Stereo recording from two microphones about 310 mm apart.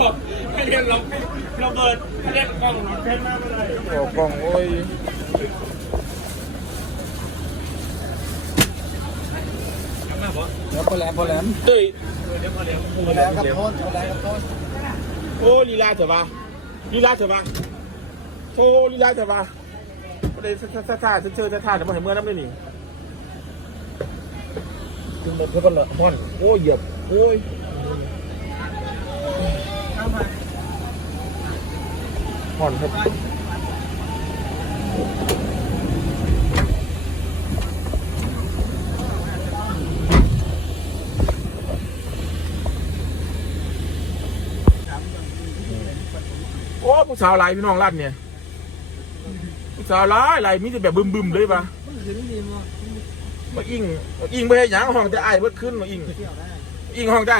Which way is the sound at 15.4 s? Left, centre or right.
Right.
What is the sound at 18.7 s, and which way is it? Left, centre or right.
Speech, centre.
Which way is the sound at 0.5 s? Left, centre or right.
Right.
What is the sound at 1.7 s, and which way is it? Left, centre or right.
Speech, right.